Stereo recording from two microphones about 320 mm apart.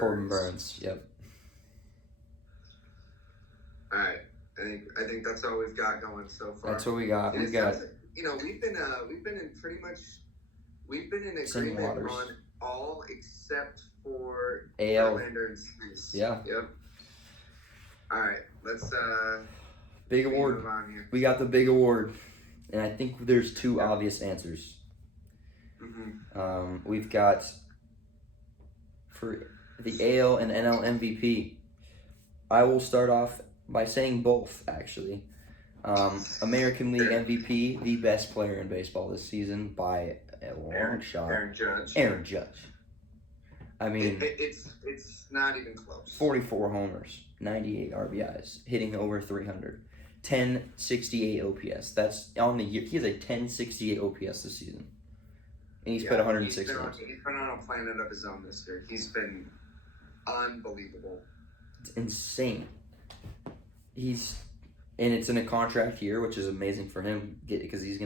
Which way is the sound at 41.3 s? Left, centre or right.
Centre.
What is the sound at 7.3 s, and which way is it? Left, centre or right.
Speech, centre.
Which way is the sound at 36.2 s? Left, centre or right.
Centre.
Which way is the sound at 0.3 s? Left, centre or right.
Centre.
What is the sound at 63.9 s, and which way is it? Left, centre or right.
Speech, centre.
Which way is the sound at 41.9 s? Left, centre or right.
Centre.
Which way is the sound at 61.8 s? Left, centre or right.
Centre.